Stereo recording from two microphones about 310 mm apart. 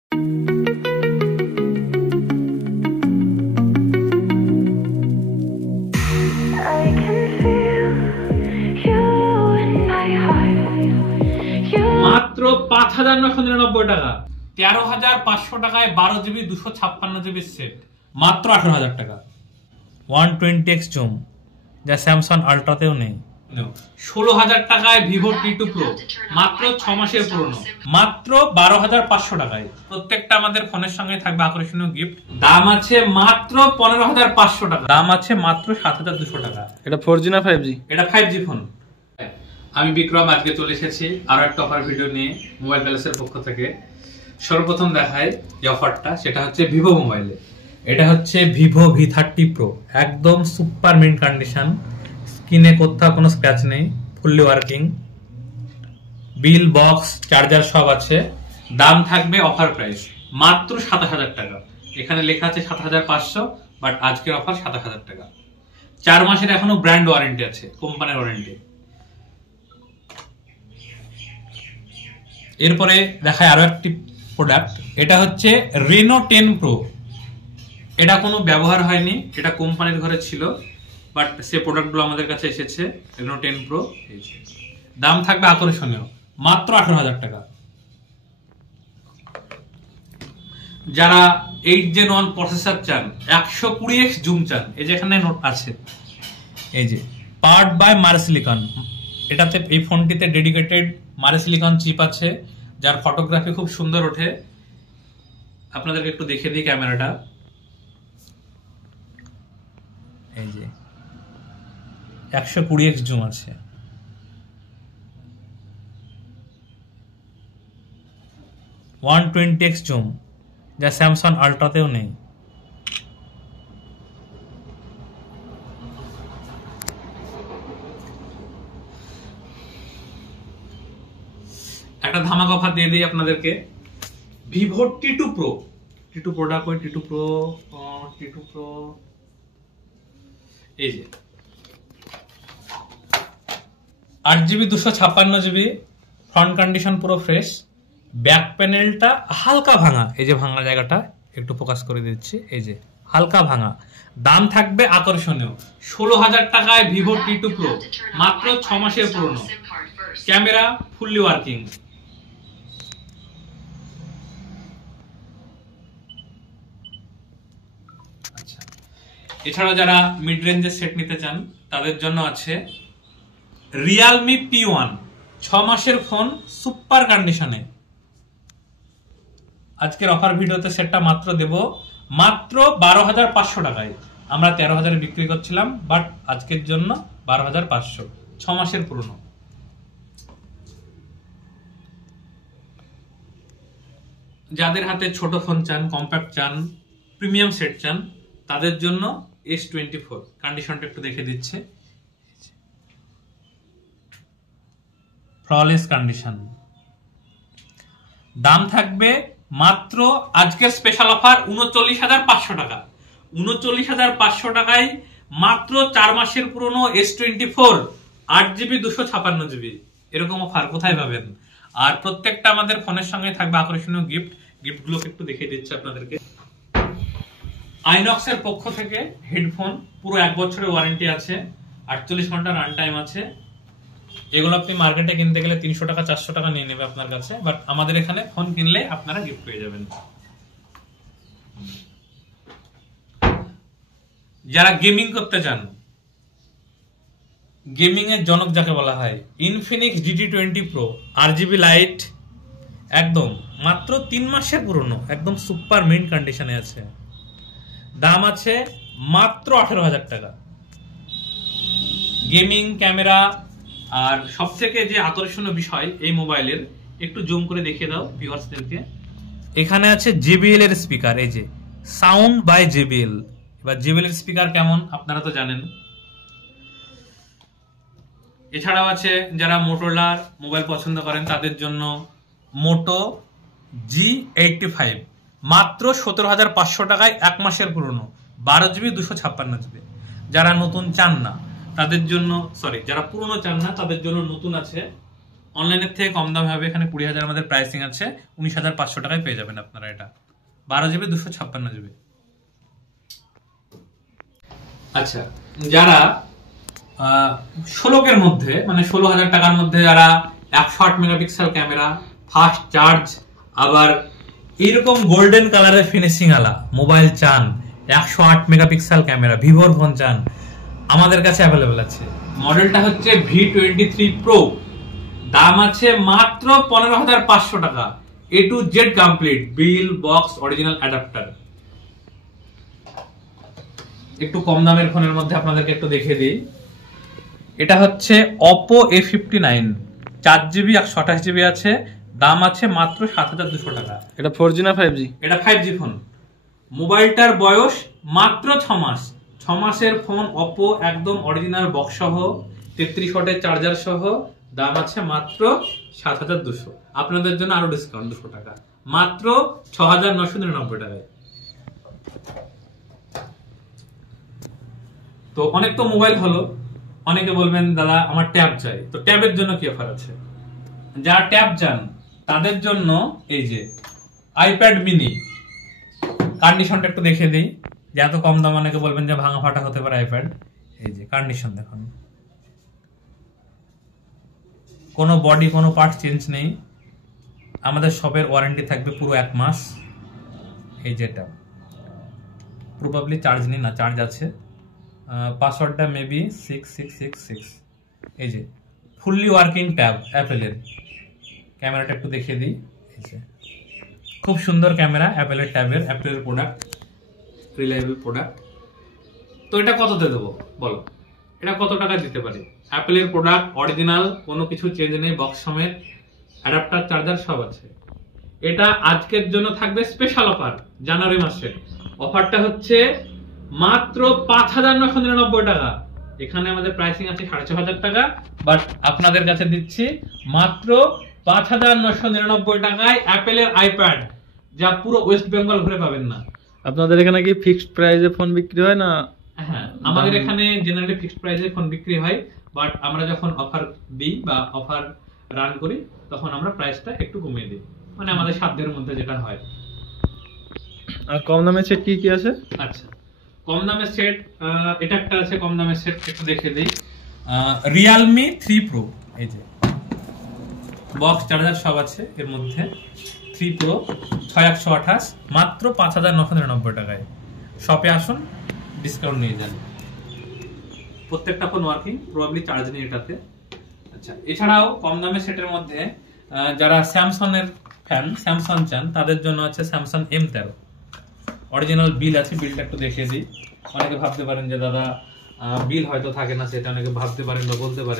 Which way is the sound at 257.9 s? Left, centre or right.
Left.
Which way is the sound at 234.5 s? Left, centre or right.
Centre.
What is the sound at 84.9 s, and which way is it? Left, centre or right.
A man's voice, centre.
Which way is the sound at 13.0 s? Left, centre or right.
Centre.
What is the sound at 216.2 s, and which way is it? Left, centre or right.
A man's voice, centre.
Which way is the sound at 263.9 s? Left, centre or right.
Centre.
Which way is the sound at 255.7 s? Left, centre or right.
Left.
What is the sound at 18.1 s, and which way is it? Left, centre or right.
A man's voice, centre.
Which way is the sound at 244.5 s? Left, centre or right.
Centre.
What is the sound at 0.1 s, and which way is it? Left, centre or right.
Music, centre.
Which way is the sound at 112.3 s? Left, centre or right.
Left.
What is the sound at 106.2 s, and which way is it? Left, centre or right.
Speech, centre.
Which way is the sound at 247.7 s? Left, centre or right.
Centre.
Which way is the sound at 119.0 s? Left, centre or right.
Left.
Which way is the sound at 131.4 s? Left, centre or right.
Centre.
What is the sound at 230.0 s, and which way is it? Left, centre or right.
Speech, centre.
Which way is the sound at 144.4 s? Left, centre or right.
Centre.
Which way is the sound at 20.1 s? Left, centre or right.
Left.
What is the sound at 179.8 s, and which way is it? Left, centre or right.
A man's voice, left.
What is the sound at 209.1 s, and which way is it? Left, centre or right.
Speech, left.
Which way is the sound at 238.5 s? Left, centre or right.
Centre.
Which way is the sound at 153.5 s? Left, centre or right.
Left.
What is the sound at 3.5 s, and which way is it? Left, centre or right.
Music, centre.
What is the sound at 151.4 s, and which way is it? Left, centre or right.
Speech, left.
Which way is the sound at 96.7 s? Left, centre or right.
Left.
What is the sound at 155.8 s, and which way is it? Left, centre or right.
A man's voice, centre.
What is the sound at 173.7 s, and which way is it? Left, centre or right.
Speech, centre.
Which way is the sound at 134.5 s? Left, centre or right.
Centre.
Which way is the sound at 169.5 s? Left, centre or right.
Centre.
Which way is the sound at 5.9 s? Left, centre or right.
Centre.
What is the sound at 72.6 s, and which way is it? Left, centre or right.
A man's voice, centre.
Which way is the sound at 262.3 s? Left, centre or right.
Left.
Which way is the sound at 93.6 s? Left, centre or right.
Centre.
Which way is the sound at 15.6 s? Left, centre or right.
Left.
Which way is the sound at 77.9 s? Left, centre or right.
Centre.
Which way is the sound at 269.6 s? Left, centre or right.
Left.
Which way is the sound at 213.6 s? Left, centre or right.
Centre.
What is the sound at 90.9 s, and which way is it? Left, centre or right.
A man's voice, centre.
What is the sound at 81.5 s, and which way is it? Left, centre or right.
A man's voice, centre.